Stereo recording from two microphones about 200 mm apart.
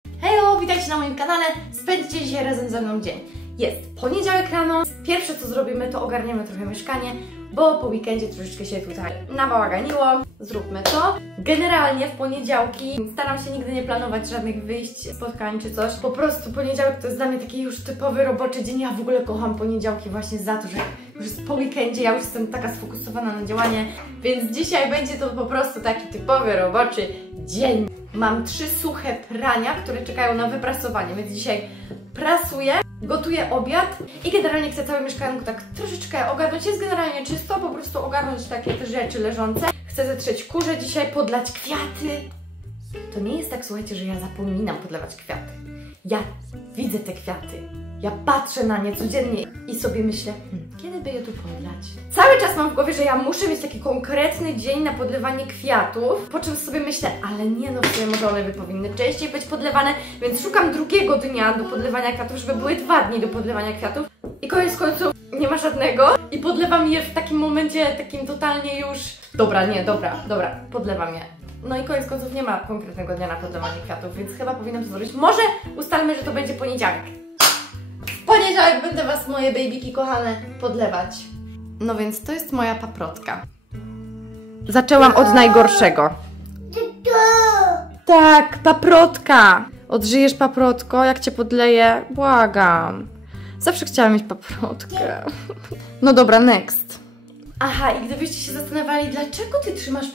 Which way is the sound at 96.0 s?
15° left (ahead or behind).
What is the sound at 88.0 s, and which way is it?
A woman's voice, 15° right (ahead or behind).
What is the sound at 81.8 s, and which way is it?
A woman's voice, centre (ahead or behind).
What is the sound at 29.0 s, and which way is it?
A woman's voice, 5° right (ahead or behind).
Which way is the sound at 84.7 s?
Centre (ahead or behind).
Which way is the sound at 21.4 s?
5° right (ahead or behind).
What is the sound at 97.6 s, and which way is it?
A woman's voice, 5° right (ahead or behind).